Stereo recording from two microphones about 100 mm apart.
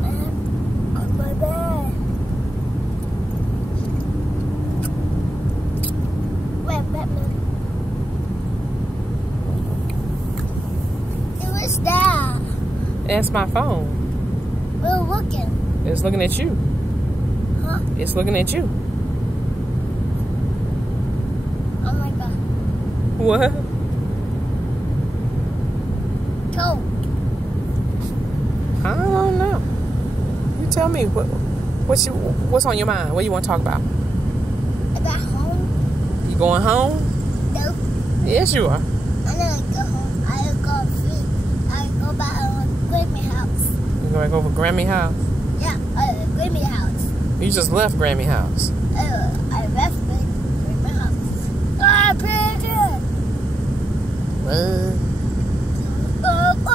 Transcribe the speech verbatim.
That's my phone. We're looking. It's looking at you. Huh? It's looking at you. Oh my God. What? Coke. I don't know. You tell me what what's you what's on your mind? What do you want to talk about? About home. You going home? No. Yes, you are. I know to go home. I go free. I go back home. Grammy house. You gonna go over Grammy house? Yeah, uh, Grammy house. You just left Grammy house. Uh, I left Grammy house. Ah, Peter! What?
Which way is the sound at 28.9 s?
5° left (ahead or behind).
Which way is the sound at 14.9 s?
10° left (ahead or behind).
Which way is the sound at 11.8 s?
20° left (ahead or behind).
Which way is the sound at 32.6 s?
Centre (ahead or behind).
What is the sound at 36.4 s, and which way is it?
Speech, 15° right (ahead or behind).